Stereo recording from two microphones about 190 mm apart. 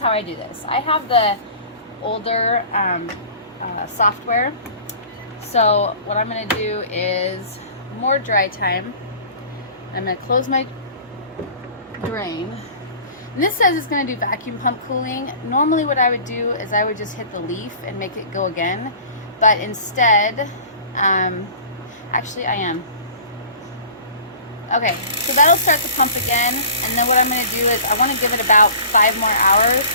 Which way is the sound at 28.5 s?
40° left (ahead or behind).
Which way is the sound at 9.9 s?
50° left (ahead or behind).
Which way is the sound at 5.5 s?
35° left (ahead or behind).